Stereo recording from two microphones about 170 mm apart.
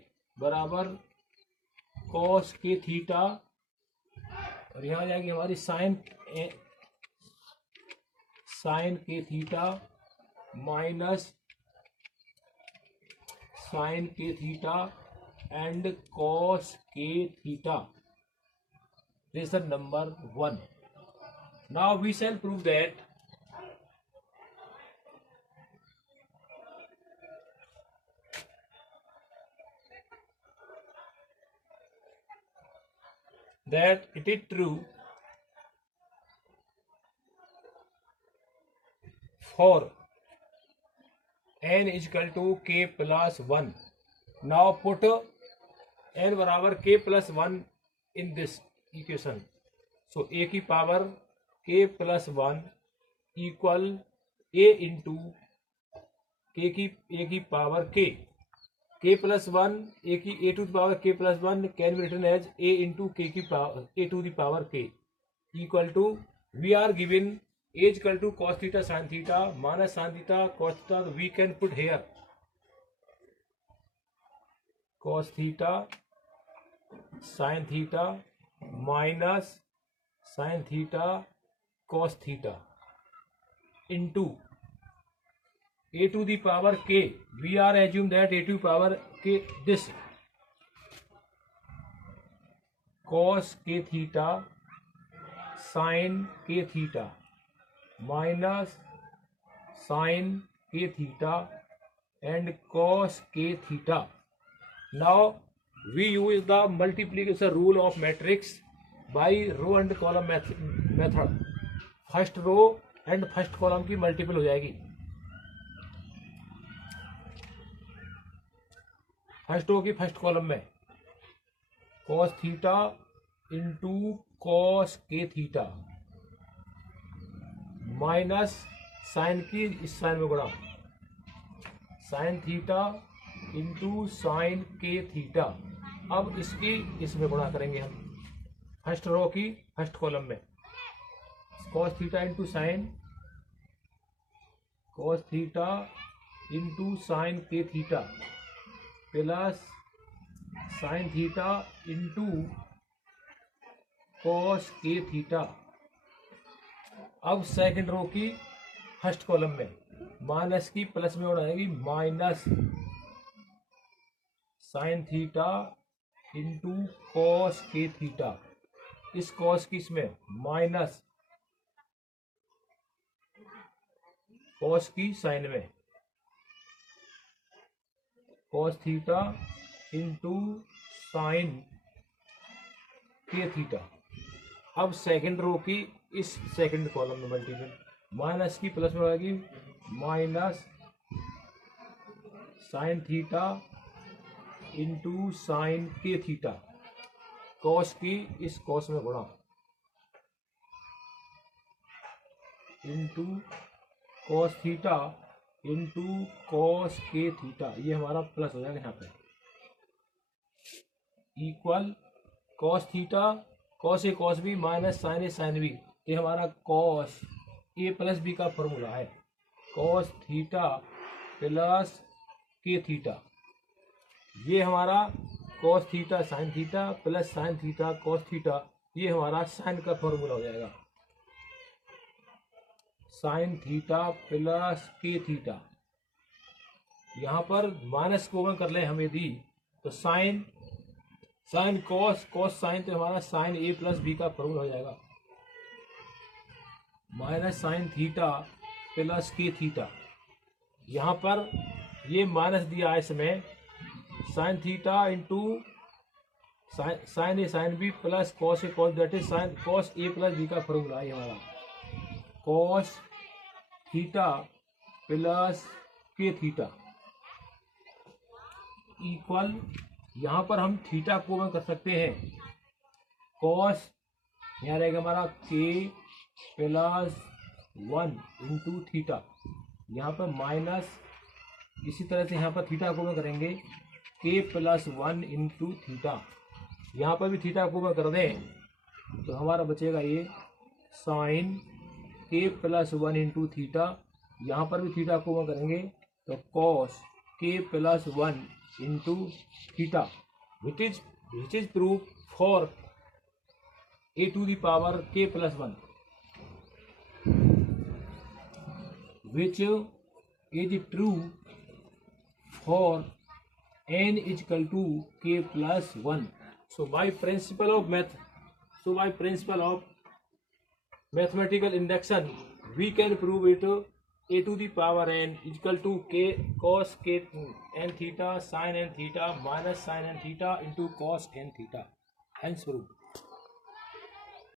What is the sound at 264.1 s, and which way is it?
A man's voice, 15° left (ahead or behind).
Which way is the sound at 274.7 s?
20° left (ahead or behind).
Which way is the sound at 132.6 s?
20° left (ahead or behind).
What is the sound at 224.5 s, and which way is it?
Speech, 30° left (ahead or behind).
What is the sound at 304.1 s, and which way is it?
Speech, 35° left (ahead or behind).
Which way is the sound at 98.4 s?
15° left (ahead or behind).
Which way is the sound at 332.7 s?
50° left (ahead or behind).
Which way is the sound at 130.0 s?
25° left (ahead or behind).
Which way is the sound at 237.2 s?
35° left (ahead or behind).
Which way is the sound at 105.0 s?
40° left (ahead or behind).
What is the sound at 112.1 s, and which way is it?
Speech, 35° left (ahead or behind).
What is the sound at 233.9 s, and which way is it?
Speech, 10° left (ahead or behind).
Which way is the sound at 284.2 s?
20° left (ahead or behind).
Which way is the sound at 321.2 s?
45° left (ahead or behind).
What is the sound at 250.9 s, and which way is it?
Speech, 30° left (ahead or behind).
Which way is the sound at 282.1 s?
25° left (ahead or behind).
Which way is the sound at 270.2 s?
30° left (ahead or behind).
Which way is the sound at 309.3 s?
15° left (ahead or behind).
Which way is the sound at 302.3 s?
40° left (ahead or behind).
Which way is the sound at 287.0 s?
30° left (ahead or behind).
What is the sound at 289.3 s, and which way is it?
Speech, 15° left (ahead or behind).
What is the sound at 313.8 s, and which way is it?
Speech, 10° left (ahead or behind).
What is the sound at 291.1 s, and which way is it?
Speech, 10° left (ahead or behind).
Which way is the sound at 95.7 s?
10° left (ahead or behind).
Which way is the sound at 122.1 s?
35° left (ahead or behind).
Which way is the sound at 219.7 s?
35° left (ahead or behind).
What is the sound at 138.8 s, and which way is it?
Speech, 20° left (ahead or behind).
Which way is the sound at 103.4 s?
5° left (ahead or behind).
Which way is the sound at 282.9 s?
10° left (ahead or behind).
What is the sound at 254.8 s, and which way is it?
Speech, 25° left (ahead or behind).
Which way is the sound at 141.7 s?
5° left (ahead or behind).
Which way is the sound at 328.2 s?
45° left (ahead or behind).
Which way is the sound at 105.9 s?
90° left.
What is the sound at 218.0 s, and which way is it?
Speech, 35° left (ahead or behind).